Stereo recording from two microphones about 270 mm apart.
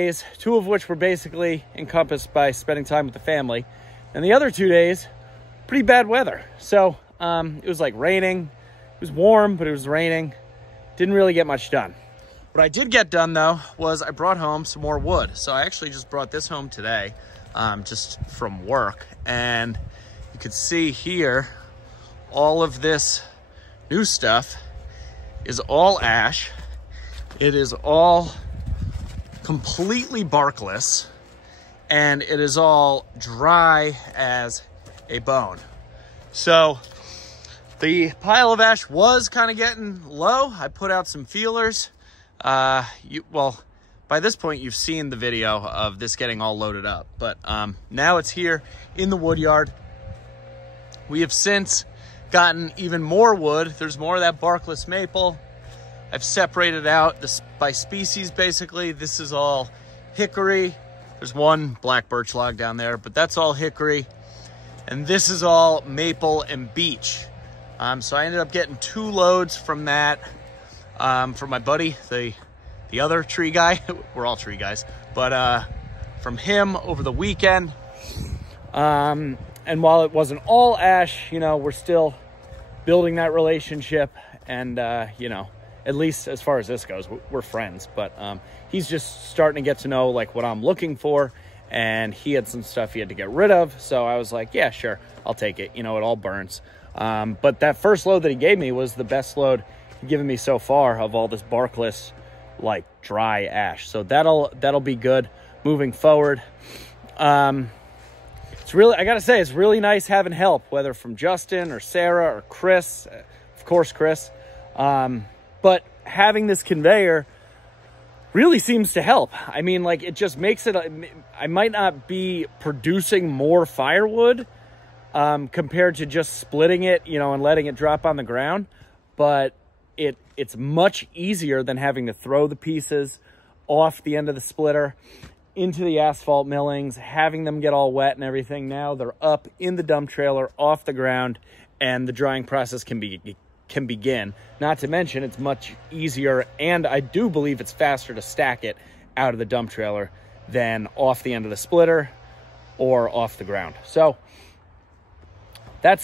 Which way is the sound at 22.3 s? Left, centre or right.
Centre.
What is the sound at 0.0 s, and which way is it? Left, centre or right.
Speech, centre.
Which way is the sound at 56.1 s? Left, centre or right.
Centre.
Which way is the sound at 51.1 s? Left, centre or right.
Centre.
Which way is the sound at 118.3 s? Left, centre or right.
Centre.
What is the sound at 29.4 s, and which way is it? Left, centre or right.
Speech, centre.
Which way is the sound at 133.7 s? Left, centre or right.
Centre.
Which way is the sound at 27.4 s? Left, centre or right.
Centre.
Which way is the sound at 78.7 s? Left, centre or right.
Centre.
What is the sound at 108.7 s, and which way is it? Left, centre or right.
Speech, centre.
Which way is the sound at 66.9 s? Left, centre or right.
Centre.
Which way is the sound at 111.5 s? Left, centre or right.
Centre.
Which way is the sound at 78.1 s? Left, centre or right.
Centre.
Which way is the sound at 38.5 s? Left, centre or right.
Centre.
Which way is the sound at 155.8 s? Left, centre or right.
Centre.